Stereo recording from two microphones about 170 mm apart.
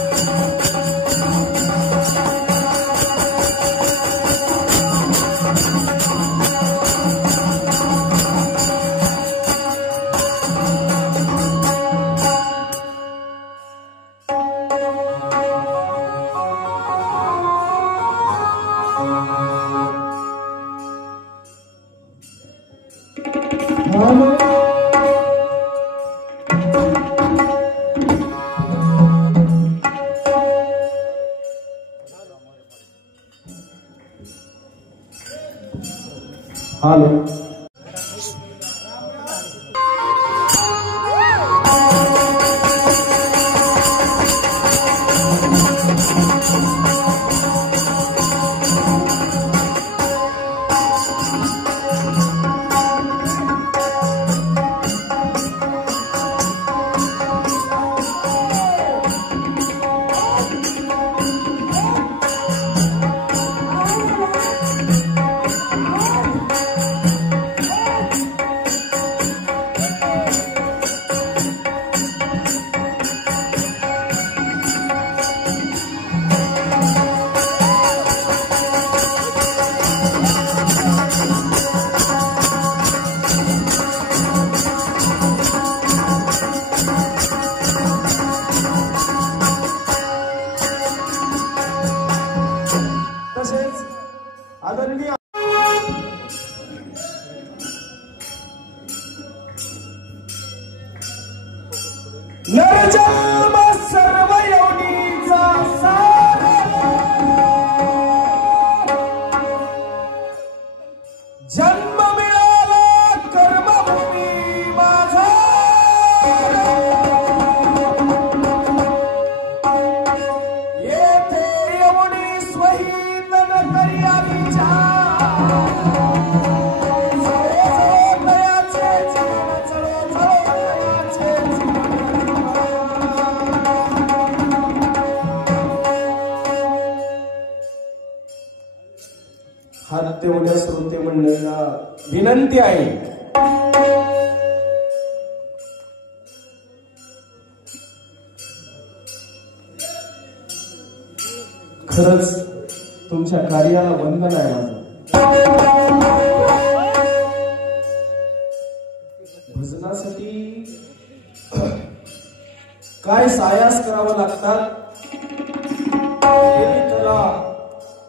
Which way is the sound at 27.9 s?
30° right (ahead or behind).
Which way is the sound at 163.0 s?
30° right (ahead or behind).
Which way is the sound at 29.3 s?
30° right (ahead or behind).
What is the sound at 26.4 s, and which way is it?
Tabla, 30° right (ahead or behind).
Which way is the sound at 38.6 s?
65° left (ahead or behind).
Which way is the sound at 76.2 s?
35° right (ahead or behind).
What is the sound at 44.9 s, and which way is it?
Music, 35° right (ahead or behind).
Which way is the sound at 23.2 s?
30° right (ahead or behind).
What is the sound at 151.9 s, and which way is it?
Speech, 30° right (ahead or behind).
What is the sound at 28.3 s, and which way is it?
Music, 30° left (ahead or behind).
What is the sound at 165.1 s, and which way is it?
Music, 30° right (ahead or behind).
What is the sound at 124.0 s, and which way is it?
Music, 30° right (ahead or behind).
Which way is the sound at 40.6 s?
30° right (ahead or behind).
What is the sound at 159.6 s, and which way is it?
Music, 35° right (ahead or behind).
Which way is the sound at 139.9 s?
30° right (ahead or behind).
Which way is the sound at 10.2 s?
30° right (ahead or behind).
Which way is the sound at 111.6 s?
30° right (ahead or behind).